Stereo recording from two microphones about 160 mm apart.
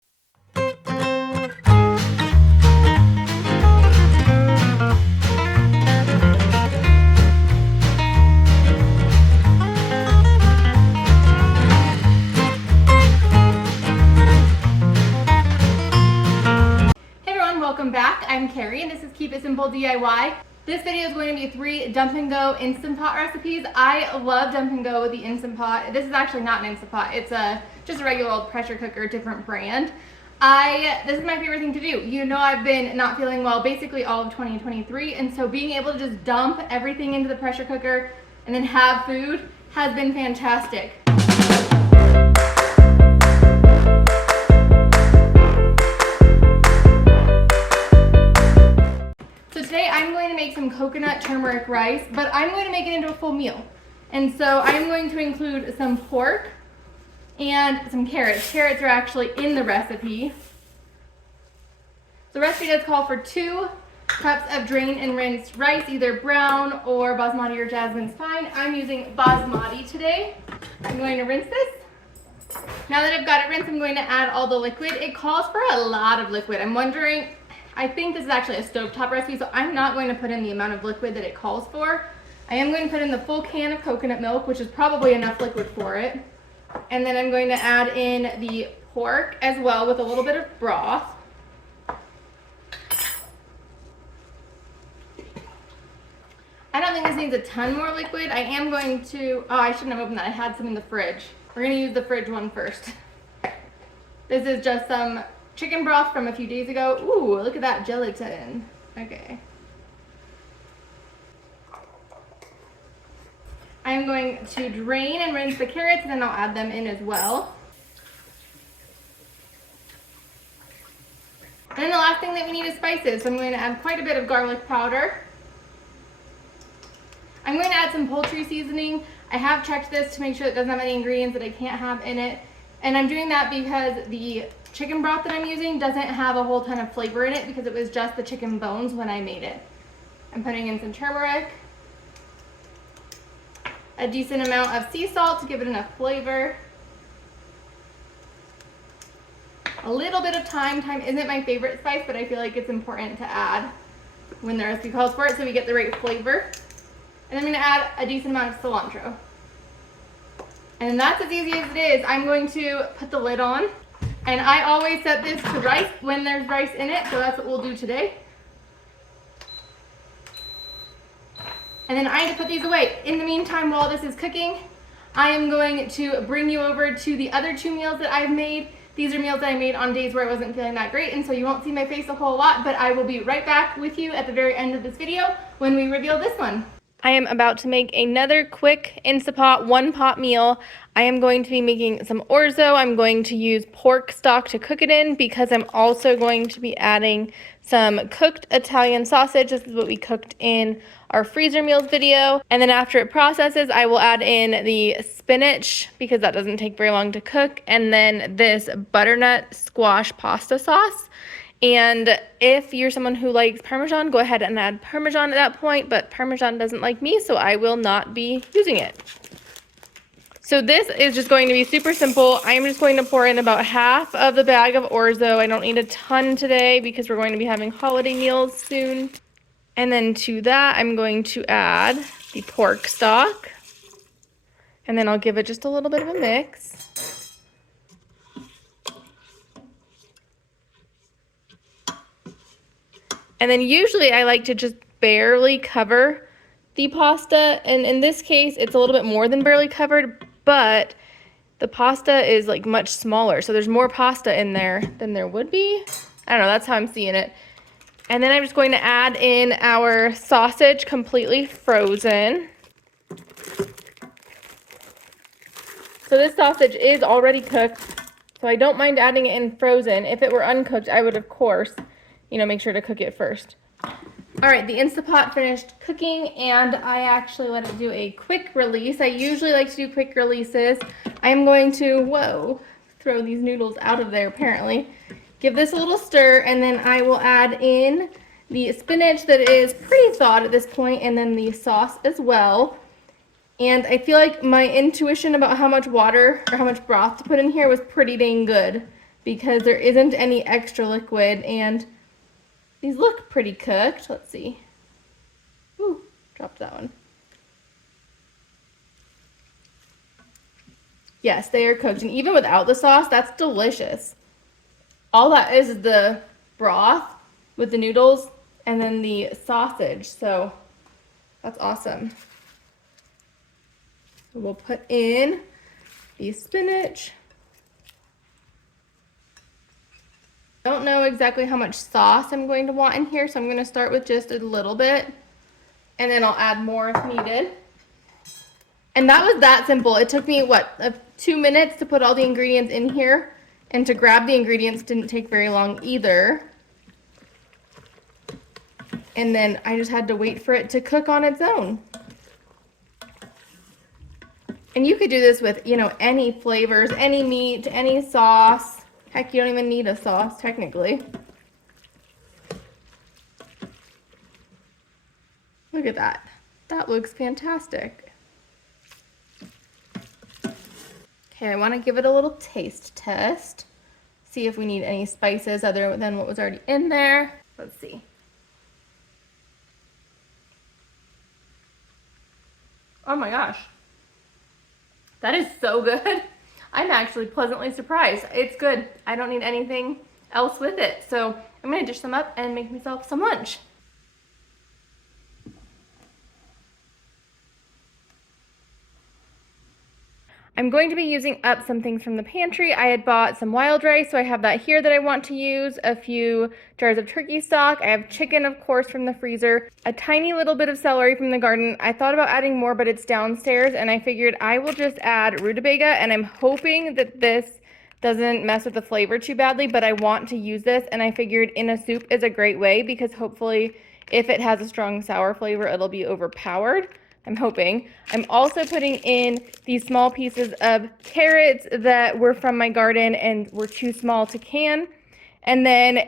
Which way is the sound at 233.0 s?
5° right (ahead or behind).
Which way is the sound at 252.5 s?
15° right (ahead or behind).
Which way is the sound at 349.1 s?
55° left (ahead or behind).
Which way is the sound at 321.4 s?
55° left (ahead or behind).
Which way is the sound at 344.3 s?
55° left (ahead or behind).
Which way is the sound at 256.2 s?
15° right (ahead or behind).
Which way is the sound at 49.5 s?
Centre (ahead or behind).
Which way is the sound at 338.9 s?
55° left (ahead or behind).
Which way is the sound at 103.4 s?
Centre (ahead or behind).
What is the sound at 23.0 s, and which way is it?
A woman's voice, centre (ahead or behind).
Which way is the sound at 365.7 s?
60° left (ahead or behind).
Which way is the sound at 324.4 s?
55° left (ahead or behind).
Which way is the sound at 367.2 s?
60° left (ahead or behind).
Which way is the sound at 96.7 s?
Centre (ahead or behind).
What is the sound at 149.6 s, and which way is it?
A woman's voice, 5° right (ahead or behind).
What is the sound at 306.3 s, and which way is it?
A woman's voice, 45° left (ahead or behind).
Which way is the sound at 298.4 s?
50° left (ahead or behind).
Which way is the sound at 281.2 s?
45° left (ahead or behind).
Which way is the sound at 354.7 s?
55° left (ahead or behind).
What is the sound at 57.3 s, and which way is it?
A woman's voice, centre (ahead or behind).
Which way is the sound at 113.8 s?
5° right (ahead or behind).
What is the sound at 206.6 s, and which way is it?
A woman's voice, 10° right (ahead or behind).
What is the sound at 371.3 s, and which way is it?
A woman's voice, 65° left (ahead or behind).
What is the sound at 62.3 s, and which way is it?
A woman's voice, centre (ahead or behind).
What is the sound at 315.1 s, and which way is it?
A woman's voice, 40° left (ahead or behind).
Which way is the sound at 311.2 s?
50° left (ahead or behind).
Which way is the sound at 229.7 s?
10° right (ahead or behind).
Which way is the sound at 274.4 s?
70° left (ahead or behind).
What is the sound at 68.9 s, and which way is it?
A woman's voice, centre (ahead or behind).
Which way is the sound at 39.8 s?
Centre (ahead or behind).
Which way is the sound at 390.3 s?
10° right (ahead or behind).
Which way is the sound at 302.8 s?
40° left (ahead or behind).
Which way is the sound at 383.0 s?
15° right (ahead or behind).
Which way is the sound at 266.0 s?
30° right (ahead or behind).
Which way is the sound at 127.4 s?
5° right (ahead or behind).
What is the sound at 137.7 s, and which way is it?
A woman's voice, centre (ahead or behind).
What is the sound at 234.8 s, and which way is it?
Speech, 15° right (ahead or behind).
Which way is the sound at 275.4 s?
45° left (ahead or behind).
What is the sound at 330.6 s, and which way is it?
A woman's voice, 50° left (ahead or behind).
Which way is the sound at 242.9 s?
10° right (ahead or behind).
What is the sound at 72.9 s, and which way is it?
A woman's voice, centre (ahead or behind).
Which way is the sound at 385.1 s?
10° right (ahead or behind).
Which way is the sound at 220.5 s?
15° right (ahead or behind).